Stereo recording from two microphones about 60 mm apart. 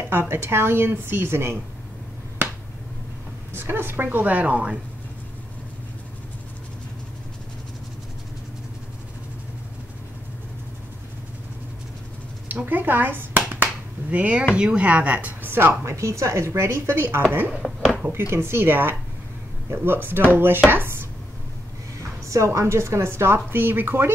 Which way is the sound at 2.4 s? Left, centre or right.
Right.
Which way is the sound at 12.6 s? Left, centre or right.
Right.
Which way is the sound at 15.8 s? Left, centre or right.
Right.